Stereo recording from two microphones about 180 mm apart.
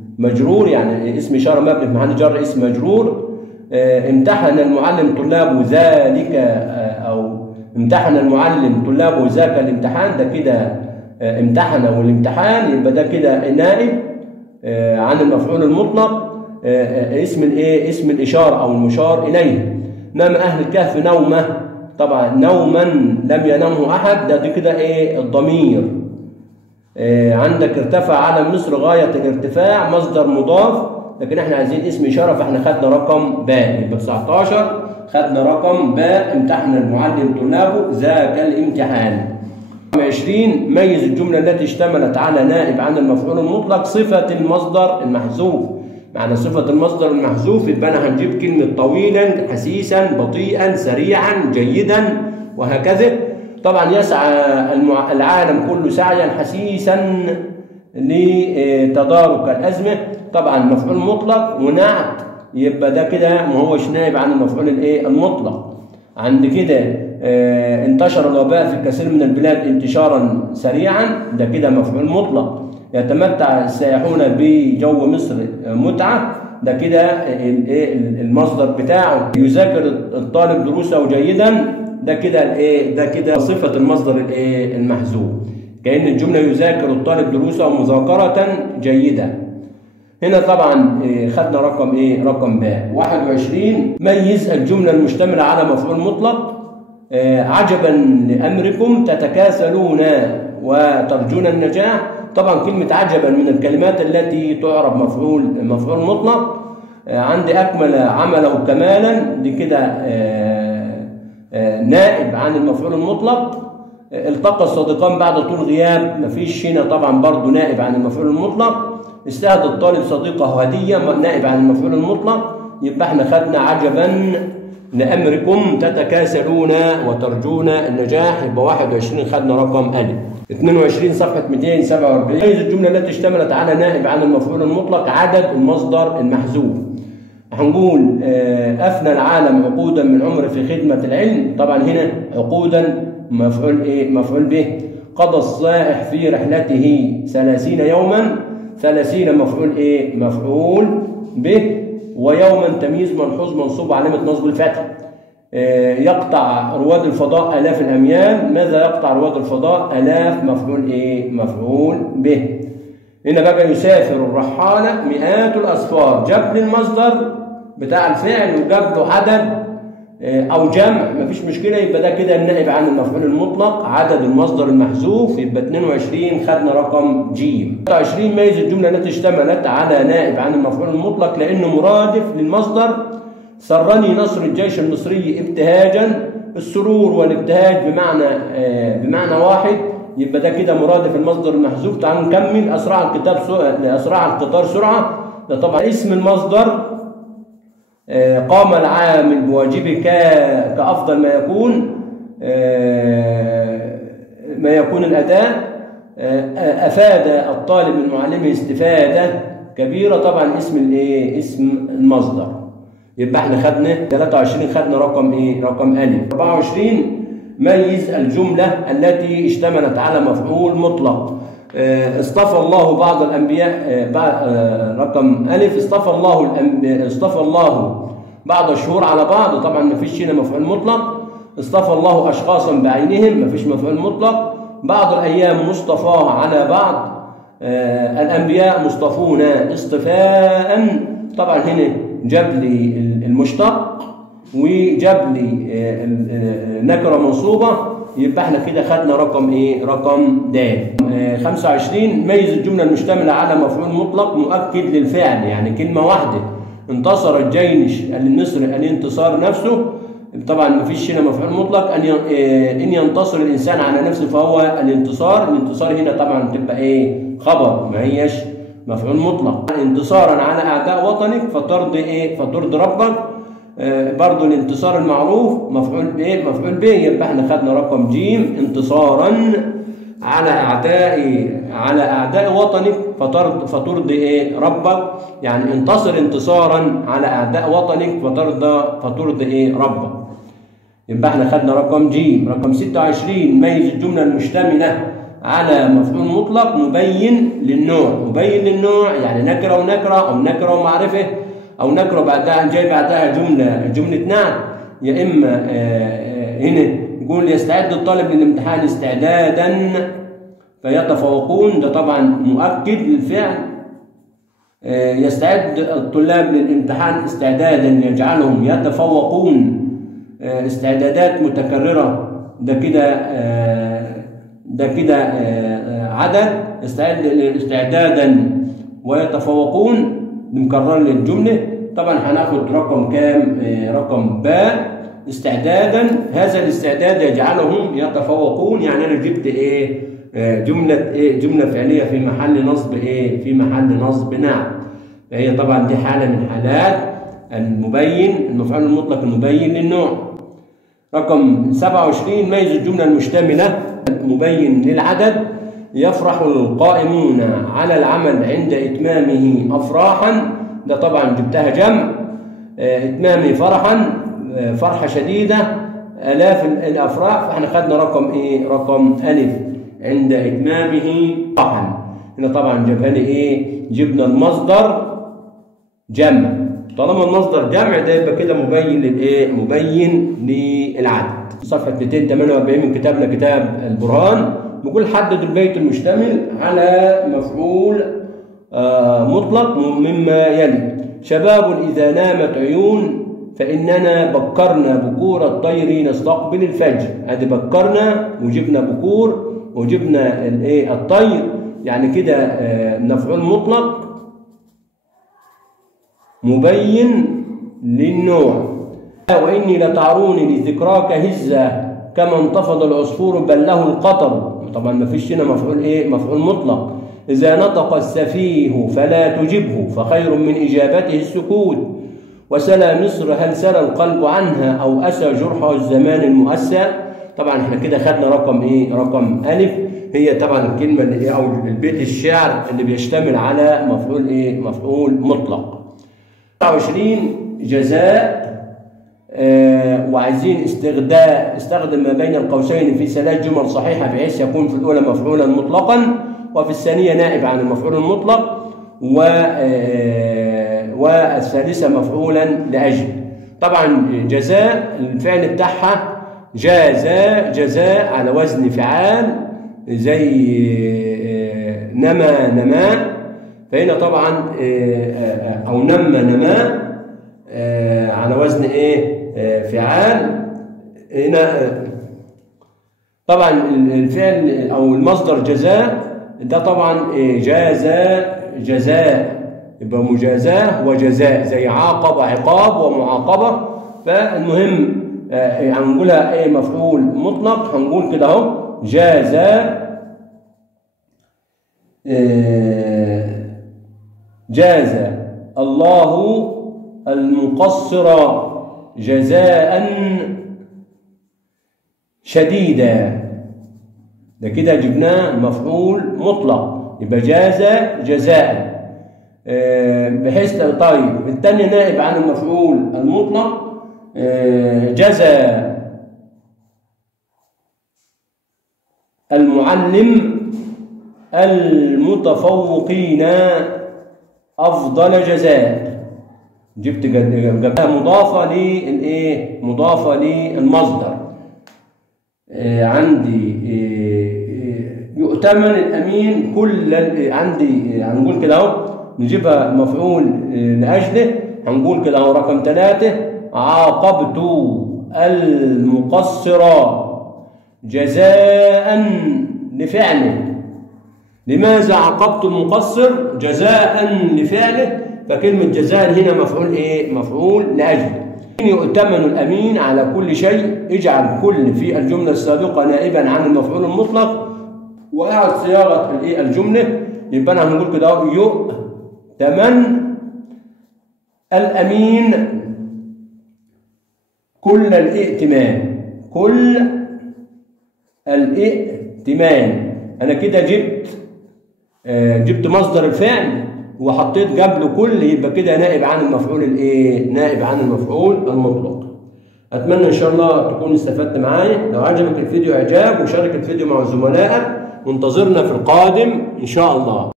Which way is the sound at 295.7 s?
35° right (ahead or behind).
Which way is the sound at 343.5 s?
45° right (ahead or behind).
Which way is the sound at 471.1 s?
45° right (ahead or behind).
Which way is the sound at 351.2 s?
30° right (ahead or behind).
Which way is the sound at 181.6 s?
35° right (ahead or behind).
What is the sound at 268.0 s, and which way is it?
Speech, 35° right (ahead or behind).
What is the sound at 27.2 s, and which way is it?
A man's voice, 35° right (ahead or behind).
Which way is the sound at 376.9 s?
40° right (ahead or behind).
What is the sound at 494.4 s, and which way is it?
A man's voice, 35° right (ahead or behind).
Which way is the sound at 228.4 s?
40° right (ahead or behind).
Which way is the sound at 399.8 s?
40° right (ahead or behind).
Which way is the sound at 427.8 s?
45° right (ahead or behind).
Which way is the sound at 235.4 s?
35° right (ahead or behind).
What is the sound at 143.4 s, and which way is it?
A man's voice, 40° right (ahead or behind).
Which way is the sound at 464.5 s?
45° right (ahead or behind).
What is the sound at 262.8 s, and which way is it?
Speech, 40° right (ahead or behind).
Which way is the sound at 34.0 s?
50° right (ahead or behind).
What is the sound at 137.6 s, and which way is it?
A man's voice, 40° right (ahead or behind).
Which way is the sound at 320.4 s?
35° right (ahead or behind).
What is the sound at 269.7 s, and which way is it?
Speech, 35° right (ahead or behind).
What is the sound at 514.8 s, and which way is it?
A man's voice, 45° right (ahead or behind).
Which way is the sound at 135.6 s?
45° right (ahead or behind).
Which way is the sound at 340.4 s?
45° right (ahead or behind).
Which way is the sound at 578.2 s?
40° right (ahead or behind).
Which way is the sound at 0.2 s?
40° right (ahead or behind).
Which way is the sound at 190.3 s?
40° right (ahead or behind).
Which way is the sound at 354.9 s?
45° right (ahead or behind).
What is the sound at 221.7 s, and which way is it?
Speech, 60° right (ahead or behind).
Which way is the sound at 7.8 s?
35° right (ahead or behind).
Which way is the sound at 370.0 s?
50° right (ahead or behind).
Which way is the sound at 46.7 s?
45° right (ahead or behind).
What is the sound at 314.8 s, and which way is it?
A man's voice, 35° right (ahead or behind).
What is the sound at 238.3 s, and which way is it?
A man's voice, 35° right (ahead or behind).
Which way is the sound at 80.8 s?
40° right (ahead or behind).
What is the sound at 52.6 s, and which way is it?
A man's voice, 55° right (ahead or behind).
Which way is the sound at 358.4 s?
45° right (ahead or behind).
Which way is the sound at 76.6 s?
45° right (ahead or behind).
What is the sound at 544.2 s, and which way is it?
A man's voice, 35° right (ahead or behind).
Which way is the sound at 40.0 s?
40° right (ahead or behind).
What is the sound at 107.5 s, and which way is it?
A man's voice, 35° right (ahead or behind).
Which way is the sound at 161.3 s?
40° right (ahead or behind).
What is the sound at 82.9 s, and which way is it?
A man's voice, 50° right (ahead or behind).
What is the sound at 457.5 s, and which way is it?
Speech, 45° right (ahead or behind).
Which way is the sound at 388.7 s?
40° right (ahead or behind).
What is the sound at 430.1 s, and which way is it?
Speech, 40° right (ahead or behind).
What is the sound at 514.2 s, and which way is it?
Mantra, 20° right (ahead or behind).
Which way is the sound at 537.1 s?
45° right (ahead or behind).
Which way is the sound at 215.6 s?
45° right (ahead or behind).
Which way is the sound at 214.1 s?
35° right (ahead or behind).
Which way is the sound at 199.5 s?
40° right (ahead or behind).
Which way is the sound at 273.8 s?
40° right (ahead or behind).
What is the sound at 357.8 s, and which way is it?
A man's voice, 45° right (ahead or behind).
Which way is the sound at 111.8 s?
40° right (ahead or behind).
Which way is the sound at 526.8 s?
35° right (ahead or behind).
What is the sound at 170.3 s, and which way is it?
A man's voice, 45° right (ahead or behind).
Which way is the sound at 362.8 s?
40° right (ahead or behind).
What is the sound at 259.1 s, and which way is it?
A man's voice, 35° right (ahead or behind).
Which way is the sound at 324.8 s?
35° right (ahead or behind).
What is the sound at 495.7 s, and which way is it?
A man's voice, 35° right (ahead or behind).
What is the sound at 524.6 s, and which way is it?
Speech, 35° right (ahead or behind).